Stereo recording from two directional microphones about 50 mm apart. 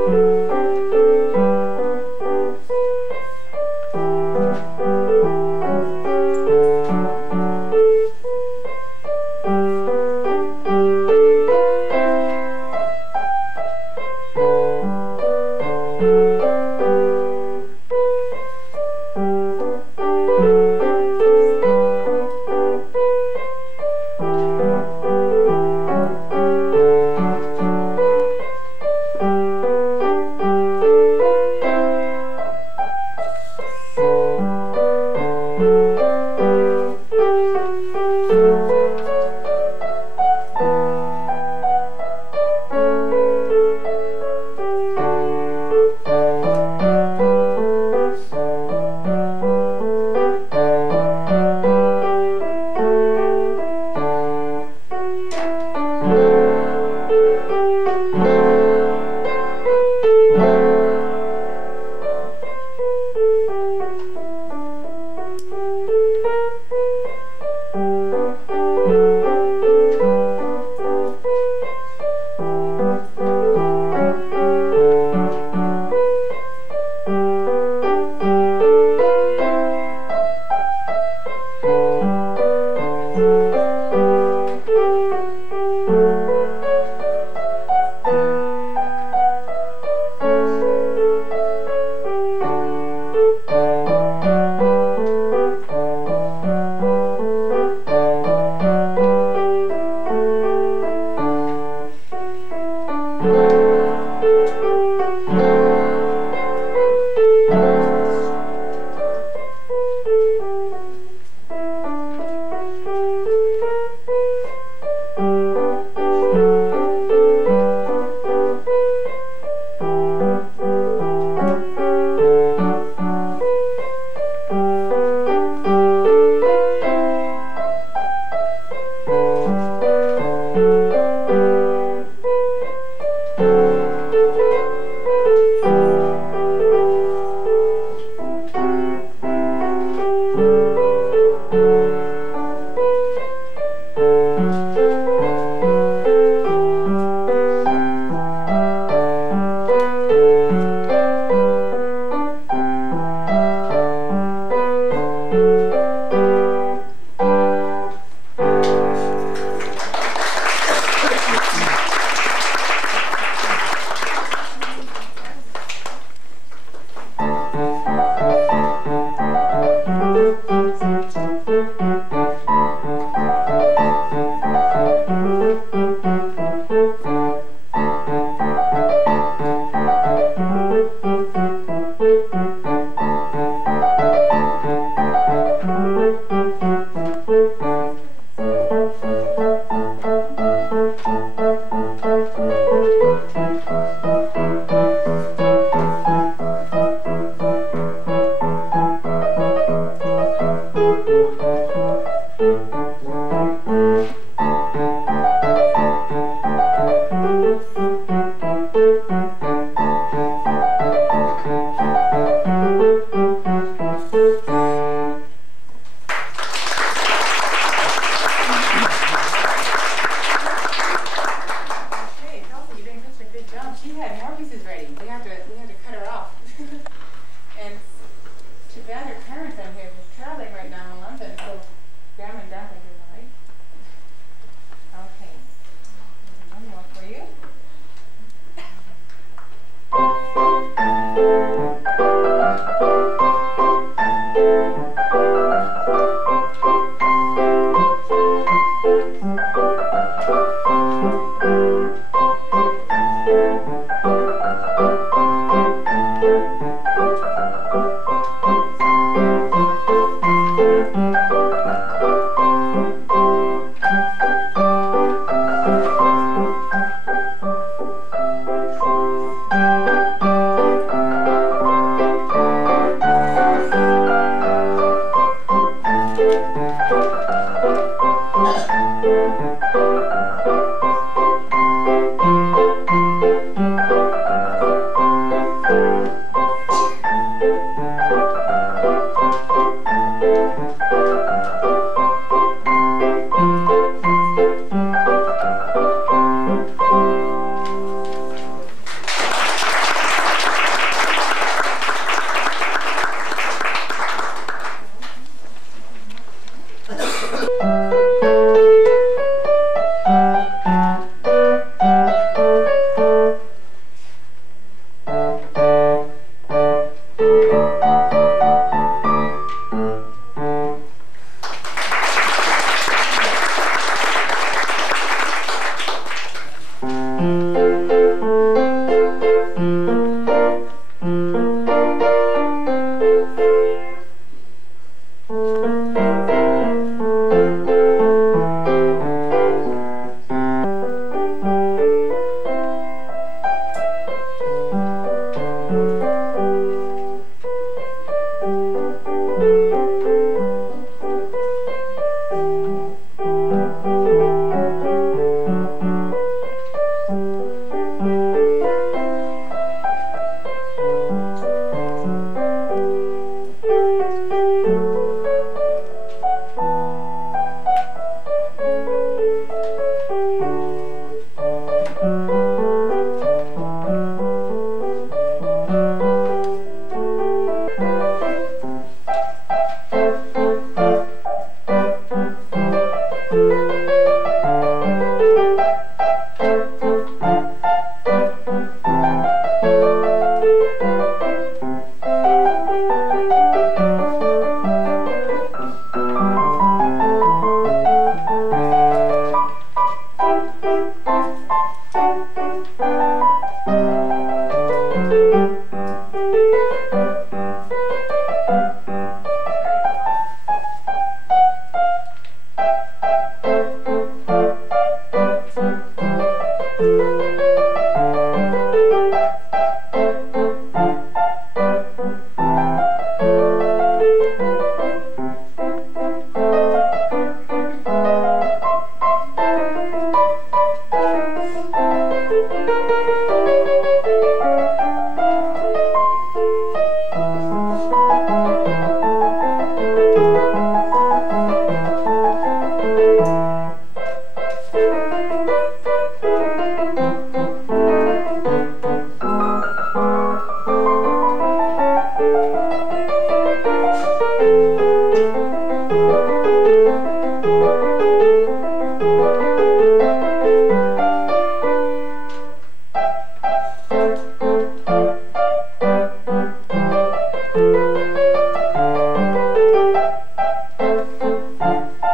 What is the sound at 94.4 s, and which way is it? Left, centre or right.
Music, centre.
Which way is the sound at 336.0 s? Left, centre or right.
Centre.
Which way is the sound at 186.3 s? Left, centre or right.
Centre.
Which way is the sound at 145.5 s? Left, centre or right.
Centre.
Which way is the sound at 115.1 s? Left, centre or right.
Centre.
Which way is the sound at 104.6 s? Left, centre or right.
Centre.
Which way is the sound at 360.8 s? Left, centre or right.
Centre.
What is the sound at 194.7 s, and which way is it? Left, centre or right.
Music, centre.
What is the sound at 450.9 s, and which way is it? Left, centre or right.
Music, centre.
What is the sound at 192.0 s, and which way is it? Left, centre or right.
Piano, centre.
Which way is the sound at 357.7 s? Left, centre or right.
Centre.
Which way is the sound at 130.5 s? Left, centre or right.
Centre.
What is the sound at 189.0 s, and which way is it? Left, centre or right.
Music, centre.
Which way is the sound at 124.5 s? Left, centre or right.
Centre.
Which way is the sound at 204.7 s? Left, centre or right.
Centre.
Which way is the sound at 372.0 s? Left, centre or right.
Centre.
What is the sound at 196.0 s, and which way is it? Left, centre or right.
Music, centre.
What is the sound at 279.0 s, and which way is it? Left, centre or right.
Music, centre.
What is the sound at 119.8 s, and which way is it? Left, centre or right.
Music, centre.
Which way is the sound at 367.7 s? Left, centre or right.
Centre.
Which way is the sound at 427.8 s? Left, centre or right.
Centre.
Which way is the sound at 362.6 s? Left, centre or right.
Centre.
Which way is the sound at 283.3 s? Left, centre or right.
Centre.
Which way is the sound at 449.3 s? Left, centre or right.
Centre.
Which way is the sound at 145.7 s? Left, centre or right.
Centre.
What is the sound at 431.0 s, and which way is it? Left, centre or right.
Music, centre.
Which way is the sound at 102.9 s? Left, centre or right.
Centre.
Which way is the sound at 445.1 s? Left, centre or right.
Centre.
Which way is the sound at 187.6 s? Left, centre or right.
Centre.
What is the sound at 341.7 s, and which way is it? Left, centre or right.
Music, centre.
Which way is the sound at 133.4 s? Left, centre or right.
Centre.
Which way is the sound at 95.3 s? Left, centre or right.
Centre.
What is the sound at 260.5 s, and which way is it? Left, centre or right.
Keyboard, centre.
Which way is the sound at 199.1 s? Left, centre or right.
Centre.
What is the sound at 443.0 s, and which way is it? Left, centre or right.
Keyboard, centre.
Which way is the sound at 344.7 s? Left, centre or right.
Centre.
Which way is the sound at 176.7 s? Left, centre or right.
Centre.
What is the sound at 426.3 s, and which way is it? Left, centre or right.
Music, centre.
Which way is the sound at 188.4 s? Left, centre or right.
Centre.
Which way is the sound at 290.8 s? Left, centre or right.
Centre.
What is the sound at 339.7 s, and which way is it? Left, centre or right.
Keyboard, centre.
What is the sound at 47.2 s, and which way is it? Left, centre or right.
Music, centre.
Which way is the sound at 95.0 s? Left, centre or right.
Centre.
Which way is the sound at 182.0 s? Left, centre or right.
Centre.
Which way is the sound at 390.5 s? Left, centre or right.
Centre.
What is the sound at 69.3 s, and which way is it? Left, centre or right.
Music, centre.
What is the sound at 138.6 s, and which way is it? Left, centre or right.
Music, centre.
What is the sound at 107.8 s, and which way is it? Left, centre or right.
Music, centre.